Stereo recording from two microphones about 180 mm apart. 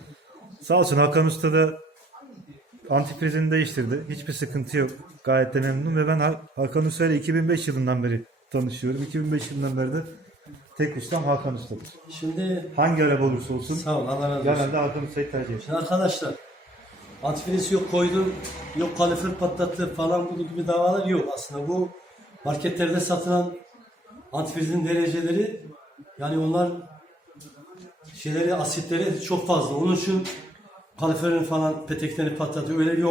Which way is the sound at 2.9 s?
80° right.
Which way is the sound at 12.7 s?
65° right (ahead or behind).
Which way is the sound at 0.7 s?
70° right (ahead or behind).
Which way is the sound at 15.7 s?
5° right (ahead or behind).